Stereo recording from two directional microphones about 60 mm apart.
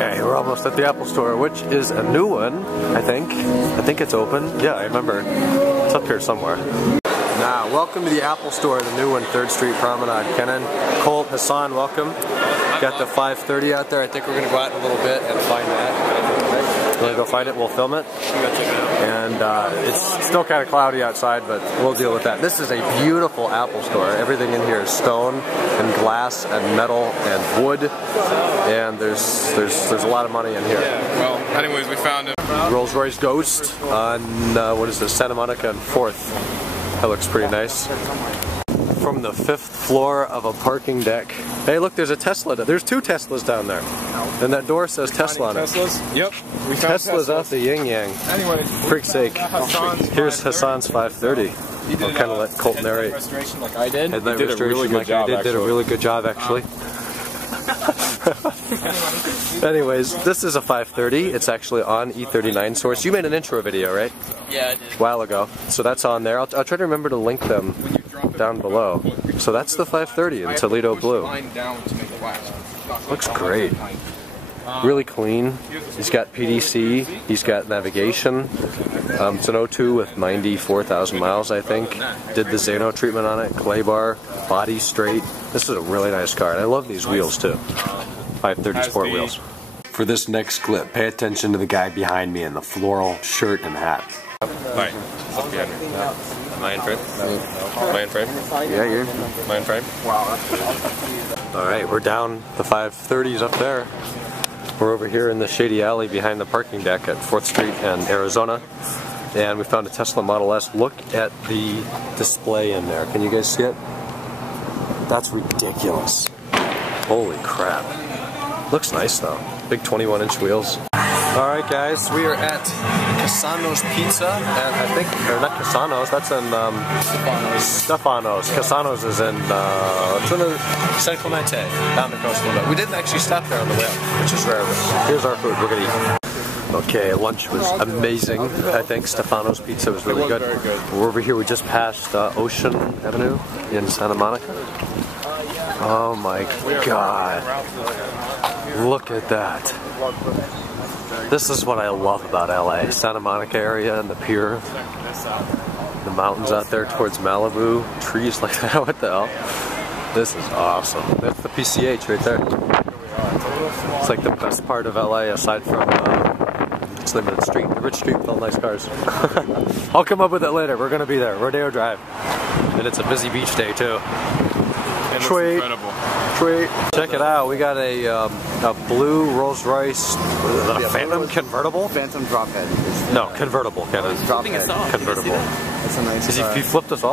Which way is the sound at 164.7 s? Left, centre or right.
Left.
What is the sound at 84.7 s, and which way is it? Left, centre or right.
Speech, left.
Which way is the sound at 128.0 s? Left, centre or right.
Centre.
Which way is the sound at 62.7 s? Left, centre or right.
Centre.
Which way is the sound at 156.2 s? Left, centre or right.
Centre.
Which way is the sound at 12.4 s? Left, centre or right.
Centre.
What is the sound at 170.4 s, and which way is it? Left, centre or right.
Speech, left.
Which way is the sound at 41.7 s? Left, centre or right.
Centre.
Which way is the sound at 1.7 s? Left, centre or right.
Left.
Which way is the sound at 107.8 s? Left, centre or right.
Centre.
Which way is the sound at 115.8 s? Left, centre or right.
Centre.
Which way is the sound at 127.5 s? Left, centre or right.
Centre.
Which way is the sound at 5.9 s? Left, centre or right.
Centre.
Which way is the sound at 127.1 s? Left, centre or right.
Centre.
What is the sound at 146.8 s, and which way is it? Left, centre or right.
Speech, left.